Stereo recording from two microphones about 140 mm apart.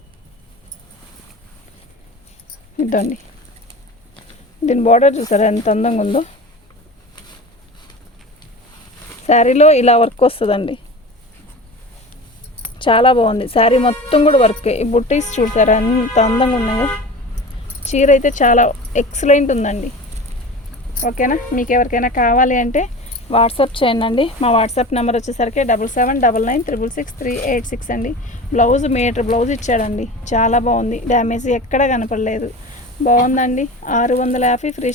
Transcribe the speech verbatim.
ఇదండి, దీని బార్డర్ చూసారా ఎంత అందంగా ఉందో. శారీలో ఇలా వర్క్ వస్తుందండి, చాలా బాగుంది. శారీ మొత్తం కూడా వర్కే. ఈ బుట్టీస్ చూసారా ఎంత అందంగా ఉన్నాయో. చీర అయితే చాలా ఎక్సలెంట్ ఉందండి. ఓకేనా, మీకు ఎవరికైనా కావాలి అంటే వాట్సాప్ చేయండి. మా వాట్సాప్ నెంబర్ వచ్చేసరికి double seven double nine triple six three eight six అండి. బ్లౌజ్ మీటర్ బ్లౌజ్ ఇచ్చాడండి, చాలా బాగుంది. డ్యామేజ్ ఎక్కడ కనపడలేదు, బాగుందండి. ఆరు వందల యాభై ఫ్రీ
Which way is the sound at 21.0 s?
70° left (ahead or behind).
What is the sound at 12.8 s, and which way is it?
Speech, 40° left (ahead or behind).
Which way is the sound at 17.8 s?
60° left (ahead or behind).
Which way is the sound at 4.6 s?
55° left (ahead or behind).